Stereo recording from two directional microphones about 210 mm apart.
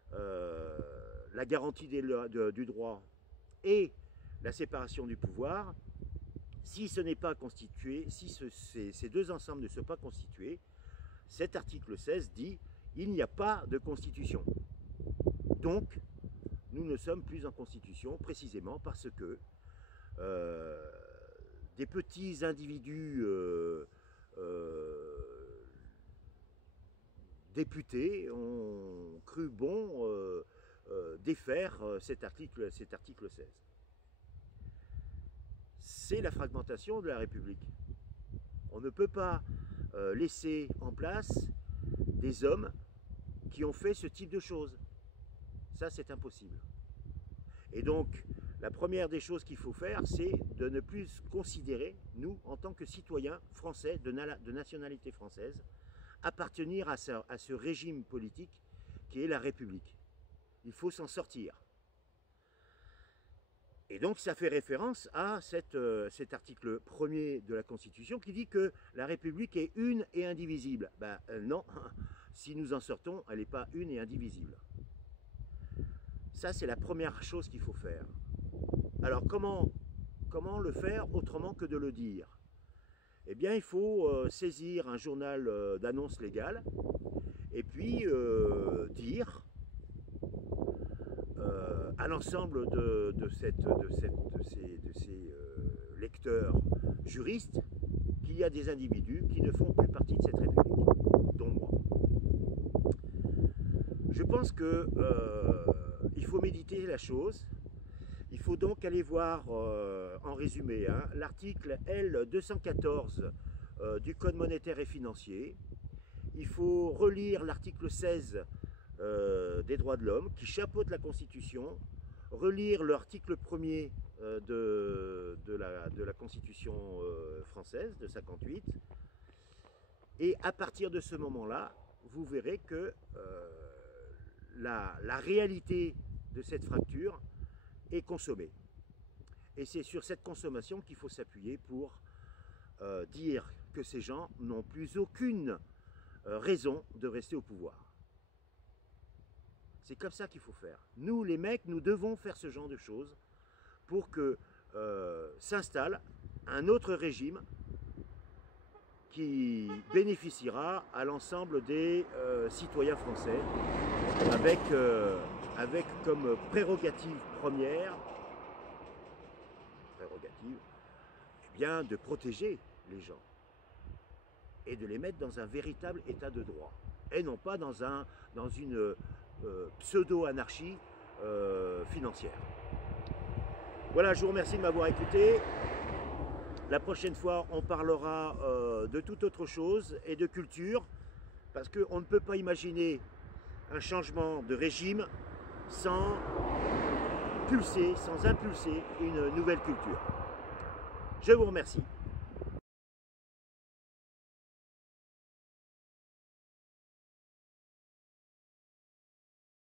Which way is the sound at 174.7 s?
10° right (ahead or behind).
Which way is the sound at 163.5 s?
40° left (ahead or behind).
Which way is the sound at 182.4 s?
35° left (ahead or behind).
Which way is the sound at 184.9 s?
35° left (ahead or behind).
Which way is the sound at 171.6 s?
10° right (ahead or behind).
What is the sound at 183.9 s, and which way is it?
Speech, 10° right (ahead or behind).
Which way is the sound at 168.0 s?
35° left (ahead or behind).